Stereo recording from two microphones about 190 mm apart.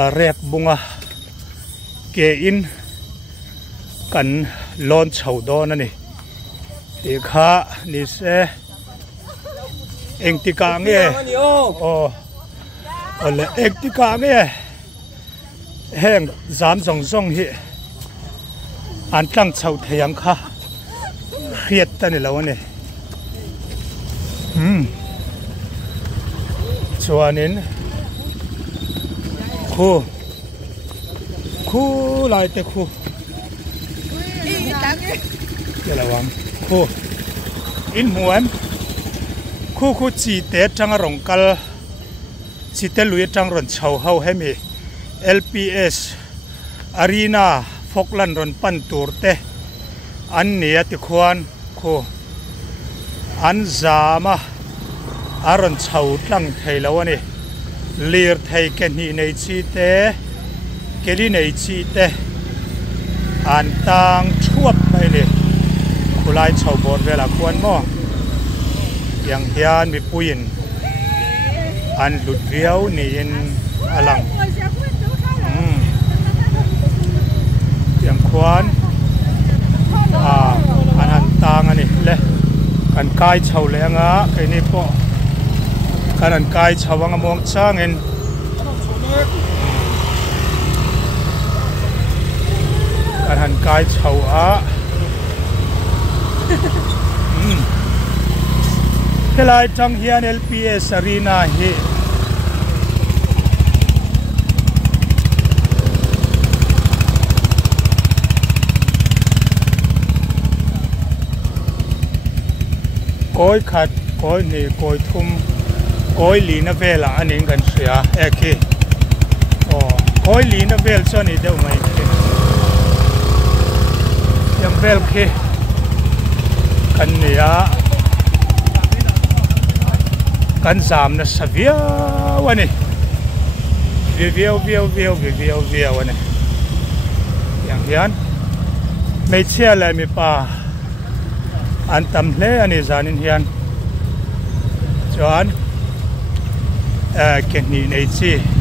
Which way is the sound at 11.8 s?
10° right (ahead or behind).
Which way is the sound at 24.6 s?
5° right (ahead or behind).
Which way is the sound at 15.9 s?
10° left (ahead or behind).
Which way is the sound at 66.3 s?
Centre (ahead or behind).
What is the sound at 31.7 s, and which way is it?
Speech, 15° left (ahead or behind).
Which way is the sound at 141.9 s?
15° left (ahead or behind).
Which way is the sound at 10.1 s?
5° left (ahead or behind).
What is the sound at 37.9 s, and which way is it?
Speech, 5° left (ahead or behind).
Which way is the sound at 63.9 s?
Centre (ahead or behind).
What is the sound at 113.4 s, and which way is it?
Speech, 10° left (ahead or behind).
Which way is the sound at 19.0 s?
10° left (ahead or behind).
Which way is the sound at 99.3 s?
10° left (ahead or behind).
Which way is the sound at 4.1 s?
10° left (ahead or behind).